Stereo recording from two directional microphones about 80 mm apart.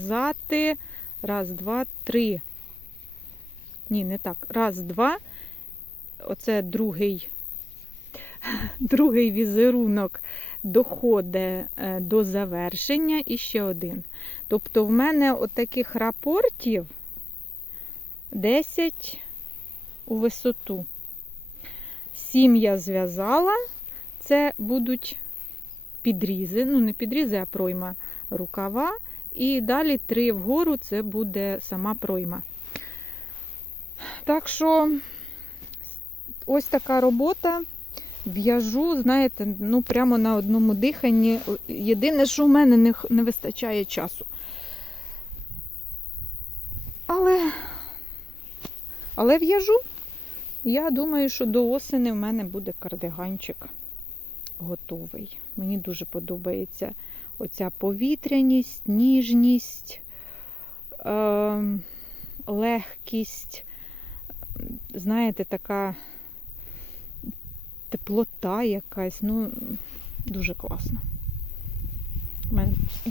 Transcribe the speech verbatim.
Зв'язати. Раз, два, три. Ні, не так. Раз, два. Оце другий, другий візерунок доходить до завершення і ще один. Тобто в мене от таких рапортів десять у висоту. сім я зв'язала. Це будуть підрізи, ну не підрізи, а пройма рукава. І далі три вгору це буде сама пройма. Так що ось така робота. В'яжу, знаєте, ну прямо на одному диханні. Єдине, що в мене не, не вистачає часу. Але, але в'яжу. Я думаю, що до осені в мене буде кардиганчик готовий. Мені дуже подобається оця повітряність, ніжність, е, легкість, знаєте, така теплота якась, ну, дуже класно.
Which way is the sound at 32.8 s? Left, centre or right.
Left.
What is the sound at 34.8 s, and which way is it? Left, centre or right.
Speech, centre.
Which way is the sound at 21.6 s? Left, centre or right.
Centre.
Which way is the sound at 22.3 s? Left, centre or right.
Left.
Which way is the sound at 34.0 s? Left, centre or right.
Centre.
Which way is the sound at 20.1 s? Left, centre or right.
Centre.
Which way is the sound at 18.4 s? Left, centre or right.
Centre.